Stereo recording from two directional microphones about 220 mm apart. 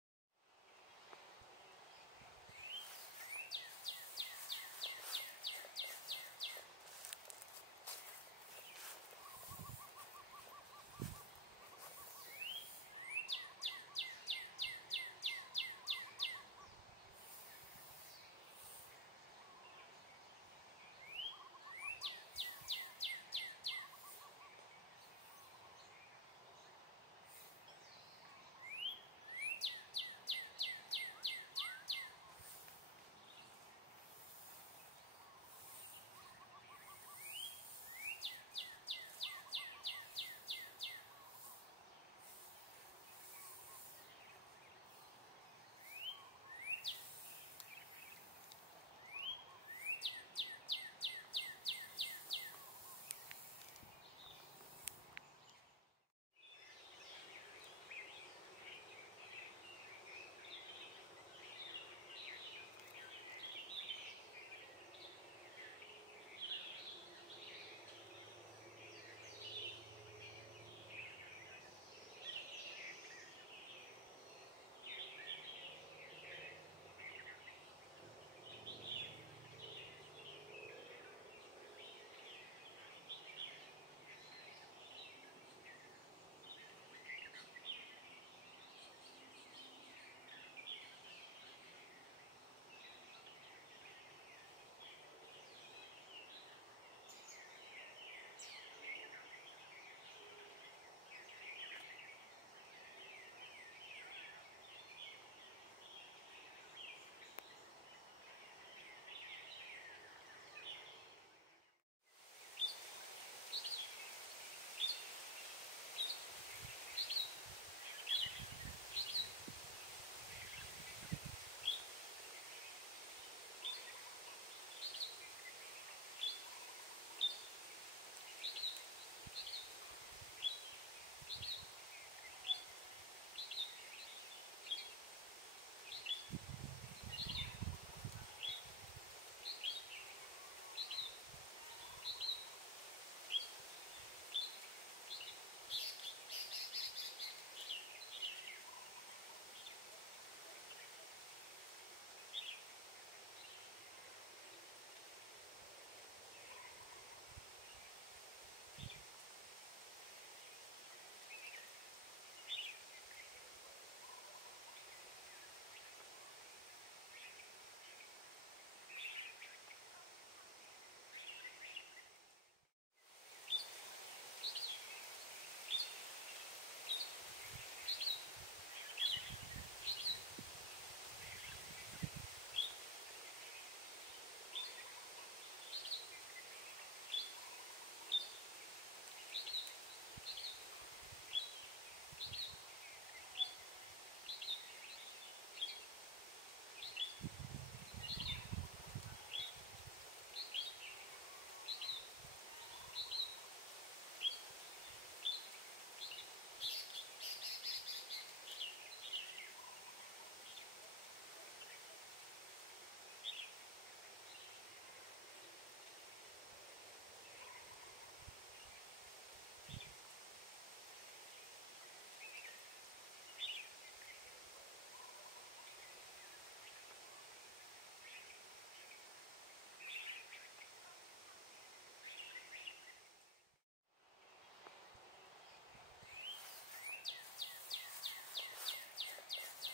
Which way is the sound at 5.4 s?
20° left (ahead or behind).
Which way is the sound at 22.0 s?
25° left (ahead or behind).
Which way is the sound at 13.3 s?
30° left (ahead or behind).